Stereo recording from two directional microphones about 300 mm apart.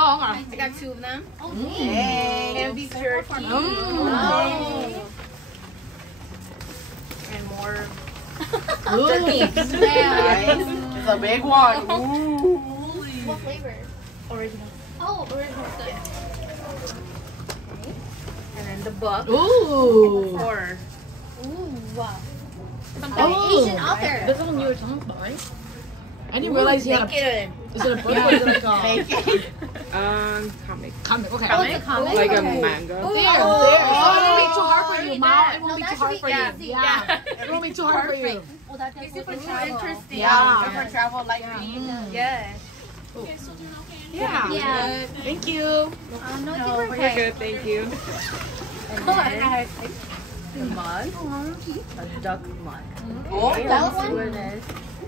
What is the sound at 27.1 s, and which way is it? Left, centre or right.
A woman's voice, centre.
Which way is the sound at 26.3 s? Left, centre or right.
Centre.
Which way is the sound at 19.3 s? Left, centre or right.
Centre.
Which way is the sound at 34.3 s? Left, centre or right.
Centre.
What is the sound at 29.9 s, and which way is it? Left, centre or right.
Speech, right.